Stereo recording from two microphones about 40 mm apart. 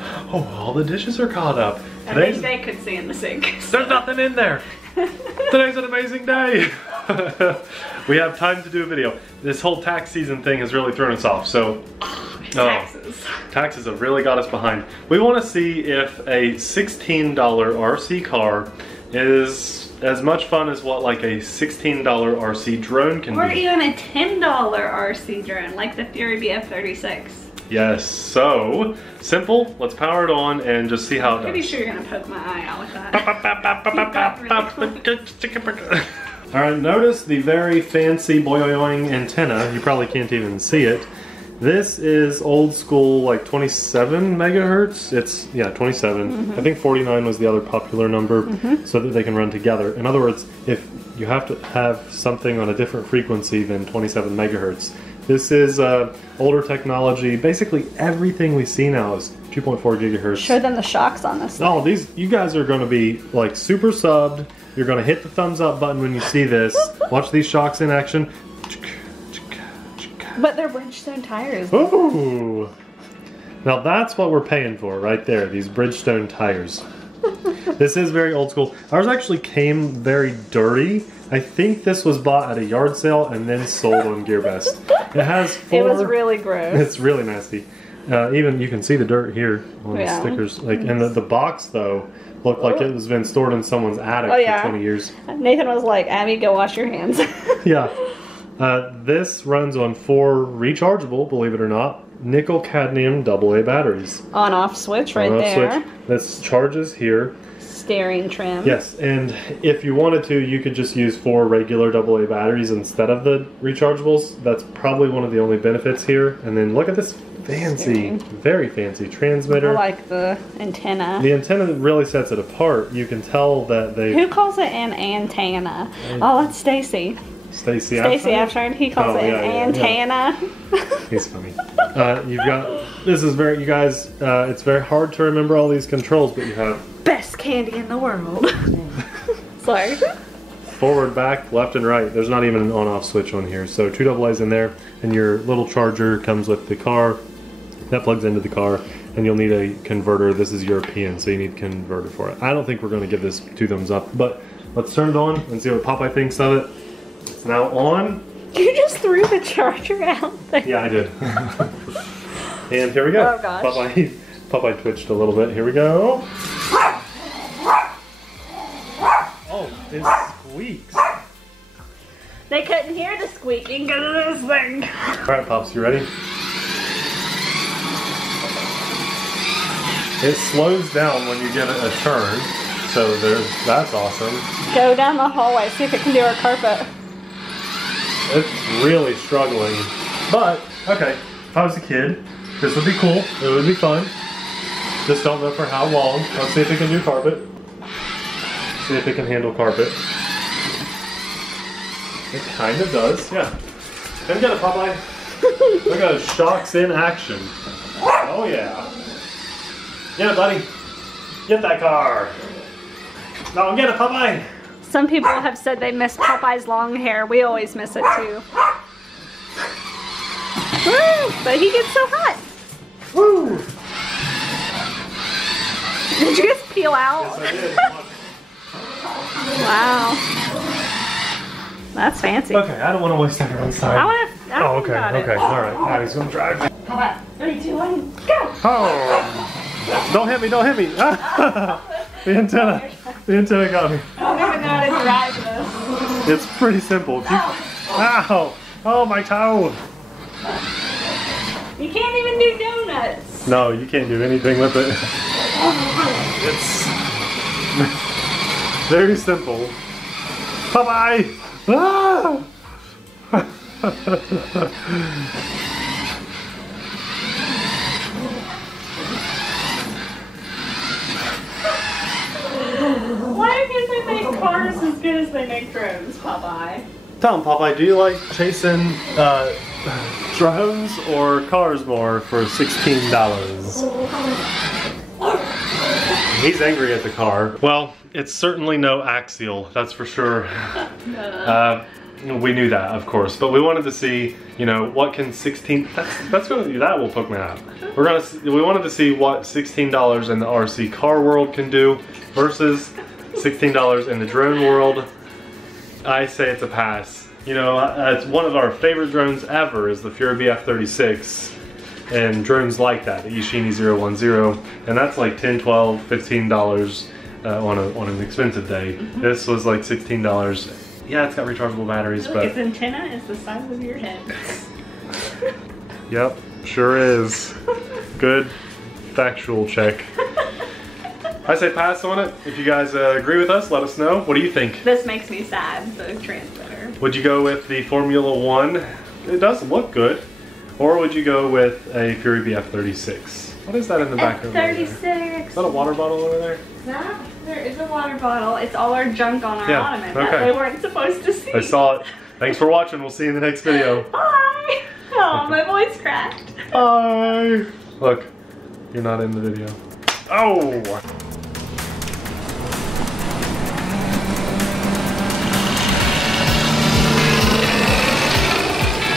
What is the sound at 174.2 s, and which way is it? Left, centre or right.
Speech, right.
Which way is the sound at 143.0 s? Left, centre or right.
Right.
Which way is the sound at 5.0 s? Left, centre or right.
Centre.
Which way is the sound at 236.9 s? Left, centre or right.
Centre.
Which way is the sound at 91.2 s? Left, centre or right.
Right.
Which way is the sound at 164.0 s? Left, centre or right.
Centre.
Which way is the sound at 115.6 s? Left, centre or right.
Right.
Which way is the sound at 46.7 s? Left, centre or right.
Centre.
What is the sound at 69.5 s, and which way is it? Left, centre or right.
Whispering, centre.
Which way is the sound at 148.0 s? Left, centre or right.
Centre.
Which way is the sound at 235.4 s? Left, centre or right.
Centre.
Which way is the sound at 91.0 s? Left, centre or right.
Centre.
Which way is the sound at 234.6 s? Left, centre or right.
Centre.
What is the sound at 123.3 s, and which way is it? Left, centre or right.
Speech, right.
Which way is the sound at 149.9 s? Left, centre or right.
Centre.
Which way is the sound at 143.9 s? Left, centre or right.
Centre.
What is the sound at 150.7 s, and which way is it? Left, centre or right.
Speech, centre.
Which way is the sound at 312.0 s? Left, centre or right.
Centre.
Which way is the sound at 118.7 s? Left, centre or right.
Right.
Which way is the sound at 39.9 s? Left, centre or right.
Centre.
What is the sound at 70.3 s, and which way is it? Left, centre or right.
Speech, centre.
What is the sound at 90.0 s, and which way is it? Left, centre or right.
Speech, centre.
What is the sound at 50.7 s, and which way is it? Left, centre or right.
Speech, right.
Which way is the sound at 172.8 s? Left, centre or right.
Right.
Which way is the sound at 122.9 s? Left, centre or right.
Centre.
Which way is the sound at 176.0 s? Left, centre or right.
Centre.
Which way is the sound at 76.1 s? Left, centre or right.
Centre.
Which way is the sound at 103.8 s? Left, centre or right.
Centre.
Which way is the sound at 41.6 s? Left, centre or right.
Right.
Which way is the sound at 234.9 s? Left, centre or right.
Centre.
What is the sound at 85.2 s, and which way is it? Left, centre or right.
Speech, centre.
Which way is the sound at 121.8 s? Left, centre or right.
Right.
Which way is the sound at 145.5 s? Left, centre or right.
Right.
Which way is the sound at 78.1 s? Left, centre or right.
Centre.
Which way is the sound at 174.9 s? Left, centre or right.
Centre.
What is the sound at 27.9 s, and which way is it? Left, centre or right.
Speech, right.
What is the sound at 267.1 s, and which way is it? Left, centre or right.
Vehicle, centre.